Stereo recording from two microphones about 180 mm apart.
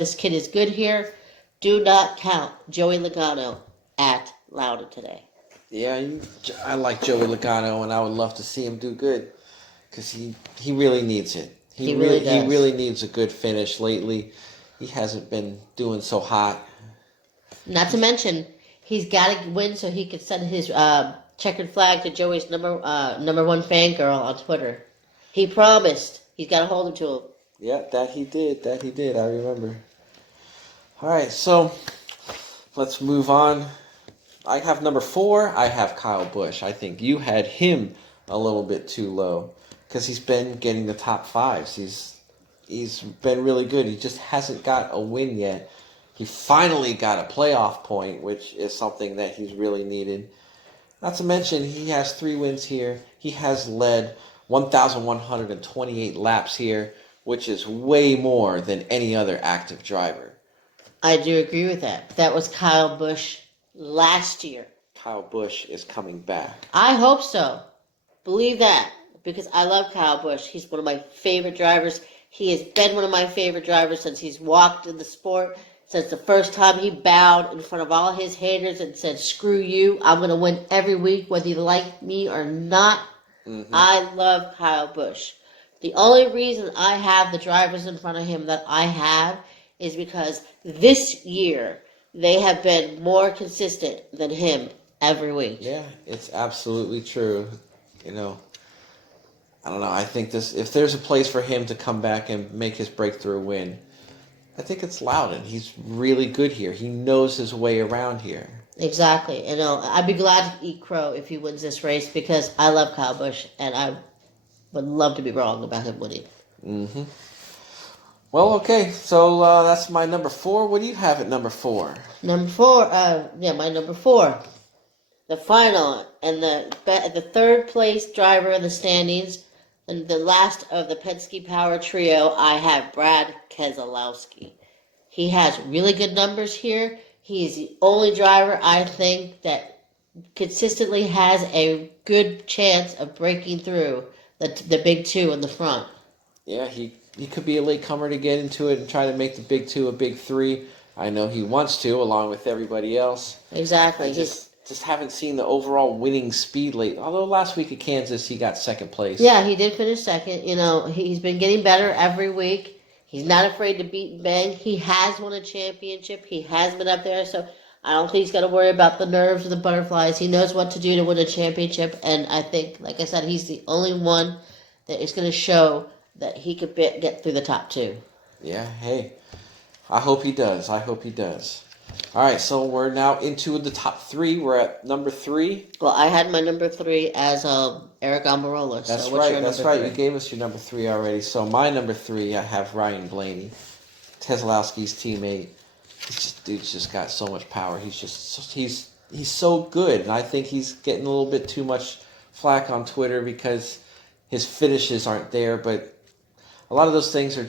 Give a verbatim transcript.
This kid is good here. Do not count Joey Logano at Loudoun today. Yeah, you, I like Joey Logano, and I would love to see him do good because he, he really needs it. He, he really, really does. He really needs a good finish lately. He hasn't been doing so hot. Not to mention, he's got to win so he can send his uh, checkered flag to Joey's number uh, number one fangirl on Twitter. He promised. He's got to hold him to him. Yeah, that he did. That he did. I remember. All right, so let's move on. I have number four. I have Kyle Busch. I think you had him a little bit too low because he's been getting the top fives. He's he's been really good. He just hasn't got a win yet. He finally got a playoff point, which is something that he's really needed. Not to mention, he has three wins here. He has led one thousand one hundred twenty-eight laps here, which is way more than any other active driver. I do agree with that. That was Kyle Busch last year. Kyle Busch is coming back. I hope so. Believe that. Because I love Kyle Busch. He's one of my favorite drivers. He has been one of my favorite drivers since he's walked in the sport. Since the first time he bowed in front of all his haters and said, screw you, I'm going to win every week, whether you like me or not. Mm-hmm. I love Kyle Busch. The only reason I have the drivers in front of him that I have is because this year they have been more consistent than him every week. Yeah, it's absolutely true. You know, I don't know. I think this, if there's a place for him to come back and make his breakthrough win, I think it's Loudoun. He's really good here. He knows his way around here. Exactly. And uh, I'd be glad to eat crow if he wins this race because I love Kyle Busch and I would love to be wrong about him winning. Mm-hmm. Well, okay, so uh, that's my number four. What do you have at number four? Number four, uh, yeah, my number four. The final and the the third place driver in the standings, and the last of the Penske Power Trio, I have Brad Keselowski. He has really good numbers here. He is the only driver, I think, that consistently has a good chance of breaking through the the big two in the front. Yeah, he... He could be a latecomer to get into it and try to make the big two a big three. I know he wants to, along with everybody else. Exactly. I just, just haven't seen the overall winning speed lately. Although last week at Kansas, he got second place. Yeah, he did finish second. You know, he's been getting better every week. He's not afraid to beat and bang. He has won a championship. He has been up there. So I don't think he's got to worry about the nerves or the butterflies. He knows what to do to win a championship. And I think, like I said, he's the only one that is going to show that he could be, get through the top two. Yeah, hey, I hope he does. I hope he does. All right, so we're now into the top three. We're at number three. Well, I had my number three as um, Eric Almirola. That's so right. That's right. Three? You gave us your number three already. So my number three, I have Ryan Blaney, Keselowski's teammate. This dude's just got so much power. He's just he's he's so good, and I think he's getting a little bit too much flack on Twitter because his finishes aren't there, but a lot of those things are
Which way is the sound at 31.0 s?
20° right (ahead or behind).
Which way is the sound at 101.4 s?
20° right (ahead or behind).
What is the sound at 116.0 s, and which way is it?
A man's voice, 45° right (ahead or behind).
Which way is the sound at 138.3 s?
35° right (ahead or behind).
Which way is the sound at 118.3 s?
25° right (ahead or behind).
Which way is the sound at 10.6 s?
25° right (ahead or behind).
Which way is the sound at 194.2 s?
35° right (ahead or behind).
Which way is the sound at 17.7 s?
35° right (ahead or behind).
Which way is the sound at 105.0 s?
30° right (ahead or behind).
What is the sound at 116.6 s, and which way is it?
Speech, 30° right (ahead or behind).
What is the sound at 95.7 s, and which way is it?
Speech, 25° right (ahead or behind).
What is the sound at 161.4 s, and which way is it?
A woman's voice, 35° right (ahead or behind).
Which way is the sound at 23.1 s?
30° right (ahead or behind).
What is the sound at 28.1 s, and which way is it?
Speech, 20° right (ahead or behind).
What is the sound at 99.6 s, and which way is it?
Speech, 30° right (ahead or behind).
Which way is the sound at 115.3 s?
30° right (ahead or behind).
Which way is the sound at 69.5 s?
40° right (ahead or behind).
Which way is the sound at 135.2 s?
35° right (ahead or behind).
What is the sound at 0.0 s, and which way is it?
A woman's voice, 35° right (ahead or behind).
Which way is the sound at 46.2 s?
30° right (ahead or behind).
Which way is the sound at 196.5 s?
30° right (ahead or behind).